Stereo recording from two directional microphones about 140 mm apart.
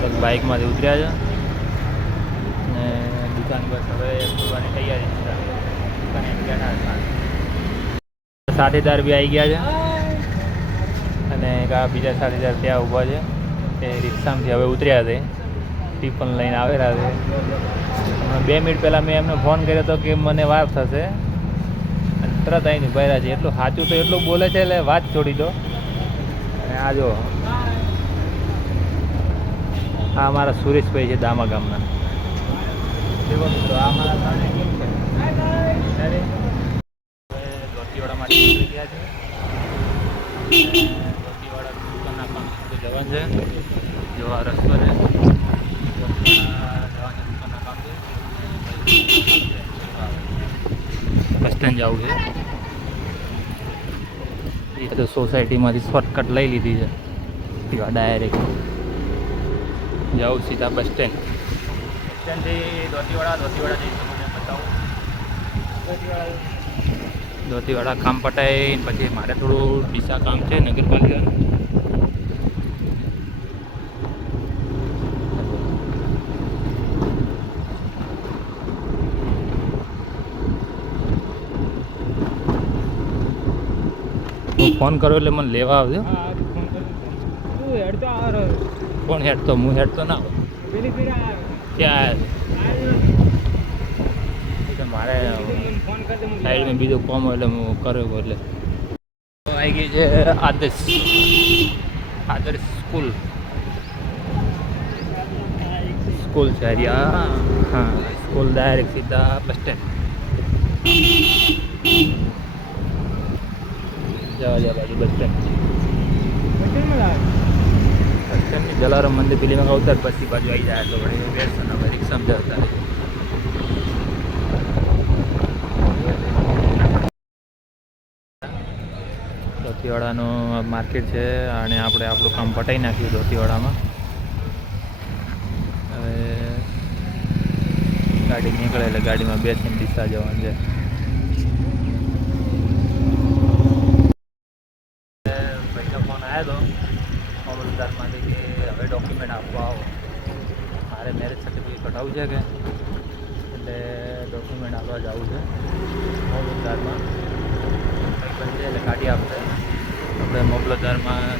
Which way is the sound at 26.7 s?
20° right (ahead or behind).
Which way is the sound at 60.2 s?
35° right (ahead or behind).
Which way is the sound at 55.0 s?
25° right (ahead or behind).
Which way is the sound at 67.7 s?
5° right (ahead or behind).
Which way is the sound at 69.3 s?
25° right (ahead or behind).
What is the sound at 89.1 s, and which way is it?
Speech, 35° right (ahead or behind).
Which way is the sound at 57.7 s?
25° right (ahead or behind).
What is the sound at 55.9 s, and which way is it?
Speech, 10° right (ahead or behind).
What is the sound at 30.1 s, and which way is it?
Speech, 20° right (ahead or behind).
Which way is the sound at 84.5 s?
25° right (ahead or behind).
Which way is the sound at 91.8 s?
30° right (ahead or behind).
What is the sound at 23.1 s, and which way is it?
Speech, 5° right (ahead or behind).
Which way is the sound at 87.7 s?
65° right (ahead or behind).